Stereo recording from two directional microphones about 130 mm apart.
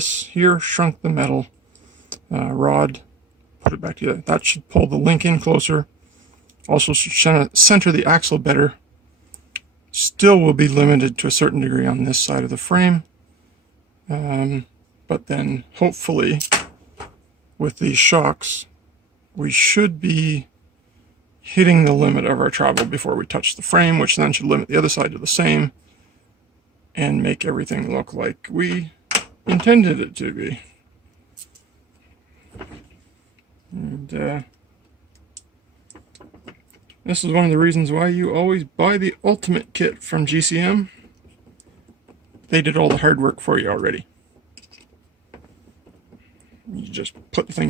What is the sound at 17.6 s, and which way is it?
Speech, 70° right (ahead or behind).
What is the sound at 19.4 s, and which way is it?
Speech, 90° right.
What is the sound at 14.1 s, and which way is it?
Speech, 90° right.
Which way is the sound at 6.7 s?
90° right.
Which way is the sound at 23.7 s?
90° right.